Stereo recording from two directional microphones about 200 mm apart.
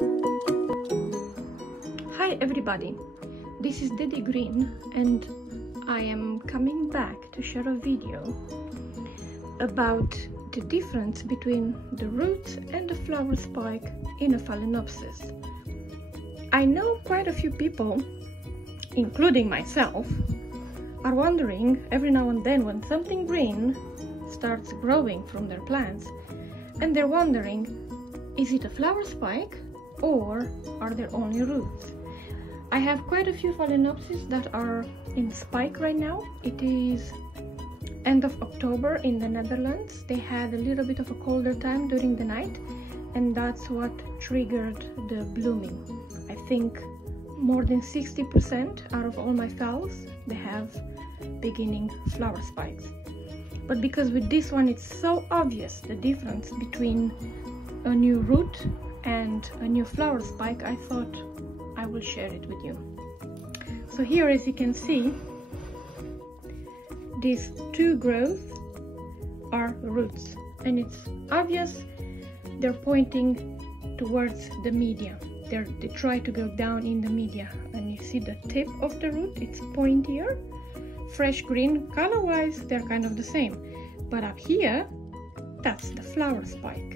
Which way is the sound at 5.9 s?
20° right (ahead or behind).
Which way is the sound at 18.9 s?
15° right (ahead or behind).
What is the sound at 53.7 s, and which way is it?
Speech, 10° right (ahead or behind).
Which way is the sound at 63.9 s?
10° right (ahead or behind).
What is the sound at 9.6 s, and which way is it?
A woman's voice, 10° right (ahead or behind).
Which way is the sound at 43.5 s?
10° right (ahead or behind).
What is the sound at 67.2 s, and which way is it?
Speech, 10° right (ahead or behind).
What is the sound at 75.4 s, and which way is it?
Speech, 15° right (ahead or behind).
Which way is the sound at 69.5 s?
10° right (ahead or behind).